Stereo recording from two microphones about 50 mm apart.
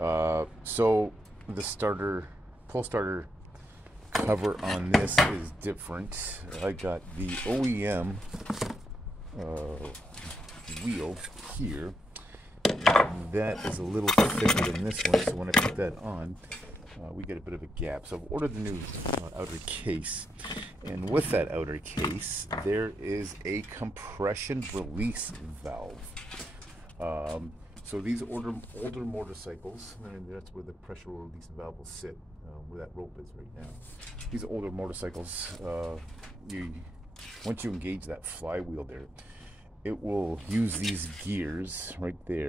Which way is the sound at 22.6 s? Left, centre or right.
Right.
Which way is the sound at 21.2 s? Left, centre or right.
Right.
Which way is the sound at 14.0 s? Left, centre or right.
Centre.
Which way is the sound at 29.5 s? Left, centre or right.
Centre.